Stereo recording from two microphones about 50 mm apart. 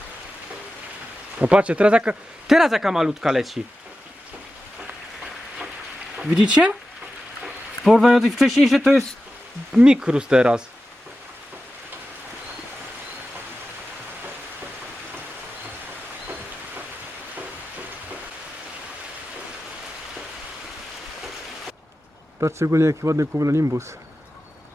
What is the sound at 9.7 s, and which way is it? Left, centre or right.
Speech, centre.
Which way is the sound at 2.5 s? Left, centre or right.
Centre.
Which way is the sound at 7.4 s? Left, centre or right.
Centre.